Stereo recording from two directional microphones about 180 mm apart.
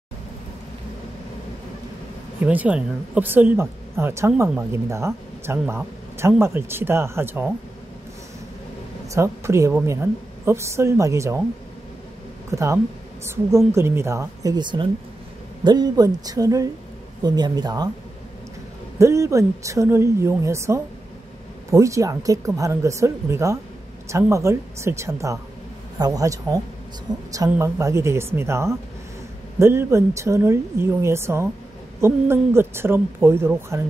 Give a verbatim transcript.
이번 시간에는 읍설막, 아, 장막막입니다. 장막. 장막을 치다 하죠. 자, 풀이해보면은 읍설막이죠. 그 다음 수건근입니다. 여기서는 넓은 천을 의미합니다. 넓은 천을 이용해서 보이지 않게끔 하는 것을 우리가 장막을 설치한다 라고 하죠. 장막막이 되겠습니다. 넓은 천을 이용해서 없는 것처럼 보이도록 하는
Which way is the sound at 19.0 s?
15° right (ahead or behind).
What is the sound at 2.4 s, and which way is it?
Speech, 5° right (ahead or behind).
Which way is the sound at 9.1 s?
15° right (ahead or behind).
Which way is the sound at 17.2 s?
25° right (ahead or behind).